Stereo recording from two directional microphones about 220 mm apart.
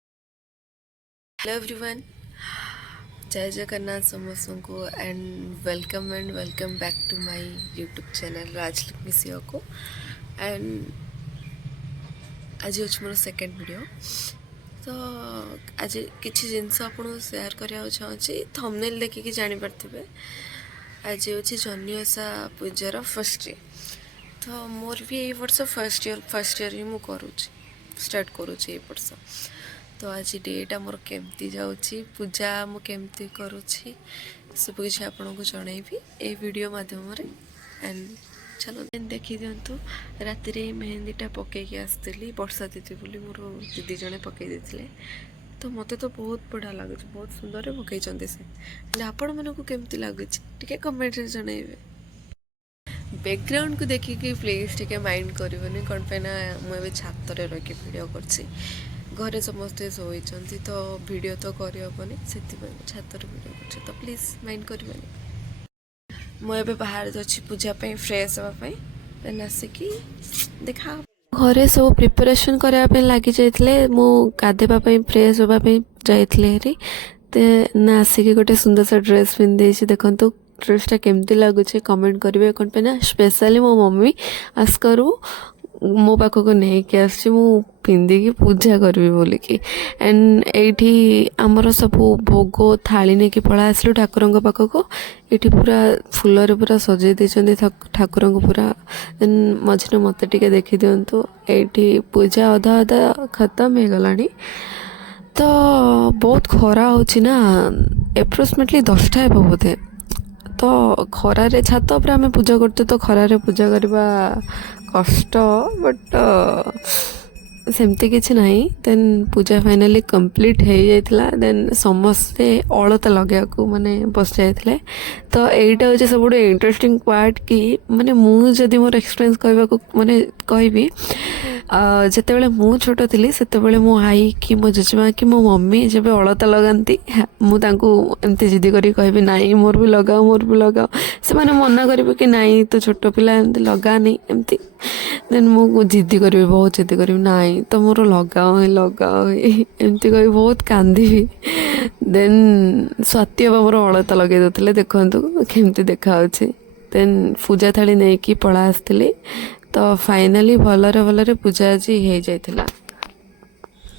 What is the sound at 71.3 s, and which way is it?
Speech, 50° right (ahead or behind).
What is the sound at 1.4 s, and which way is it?
A woman's voice, centre (ahead or behind).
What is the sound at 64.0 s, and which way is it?
Speech, centre (ahead or behind).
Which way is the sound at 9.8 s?
5° left (ahead or behind).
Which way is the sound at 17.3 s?
Centre (ahead or behind).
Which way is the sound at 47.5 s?
Centre (ahead or behind).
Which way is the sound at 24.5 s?
Centre (ahead or behind).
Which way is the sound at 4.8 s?
Centre (ahead or behind).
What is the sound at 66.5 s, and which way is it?
Speech, 5° left (ahead or behind).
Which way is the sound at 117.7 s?
50° right (ahead or behind).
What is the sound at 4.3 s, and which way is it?
Speech, 15° right (ahead or behind).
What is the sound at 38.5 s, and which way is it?
A woman's voice, centre (ahead or behind).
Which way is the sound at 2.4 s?
Centre (ahead or behind).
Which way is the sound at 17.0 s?
15° right (ahead or behind).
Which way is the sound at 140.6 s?
55° right (ahead or behind).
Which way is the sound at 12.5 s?
Centre (ahead or behind).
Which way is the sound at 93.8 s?
50° right (ahead or behind).